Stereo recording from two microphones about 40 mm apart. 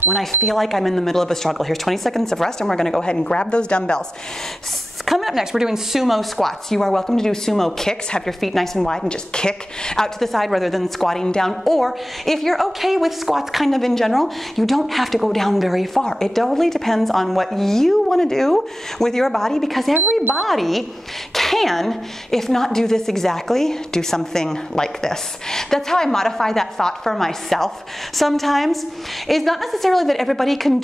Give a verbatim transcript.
When I feel like I'm in the middle of a struggle, here's twenty seconds of rest, and we're gonna go ahead and grab those dumbbells. Coming up next, we're doing sumo squats. You are welcome to do sumo kicks. Have your feet nice and wide and just kick out to the side rather than squatting down. Or if you're okay with squats kind of in general, you don't have to go down very far. It totally depends on what you want to do with your body, because every body can, if not do this exactly, do something like this. That's how I modify that thought for myself sometimes. It's not necessarily that everybody can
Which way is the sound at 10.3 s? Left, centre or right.
Centre.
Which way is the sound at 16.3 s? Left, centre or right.
Centre.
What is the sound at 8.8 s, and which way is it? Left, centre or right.
Speech, centre.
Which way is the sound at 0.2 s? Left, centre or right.
Centre.